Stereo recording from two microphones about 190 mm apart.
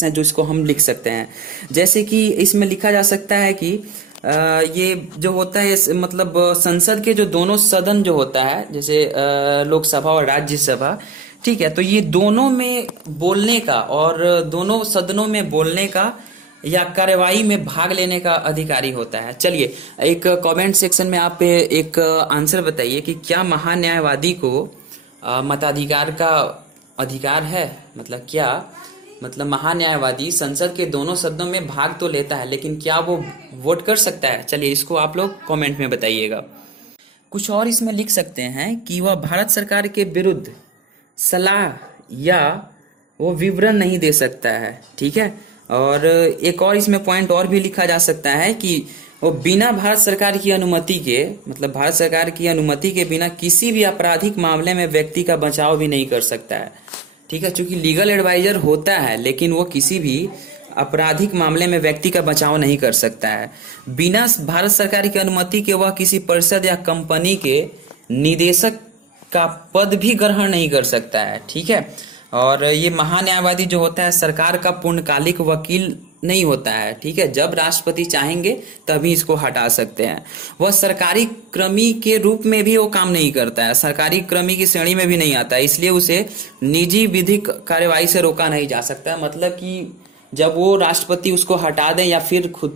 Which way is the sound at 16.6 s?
40° right (ahead or behind).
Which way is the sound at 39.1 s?
75° right (ahead or behind).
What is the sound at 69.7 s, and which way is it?
Speech, 35° right (ahead or behind).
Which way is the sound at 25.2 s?
30° right (ahead or behind).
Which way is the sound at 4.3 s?
55° right (ahead or behind).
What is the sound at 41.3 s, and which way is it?
Speech, 65° right (ahead or behind).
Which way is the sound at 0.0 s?
40° right (ahead or behind).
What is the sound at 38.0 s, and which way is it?
Speech, 45° right (ahead or behind).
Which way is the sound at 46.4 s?
65° right (ahead or behind).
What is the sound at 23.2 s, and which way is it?
Speech, 55° right (ahead or behind).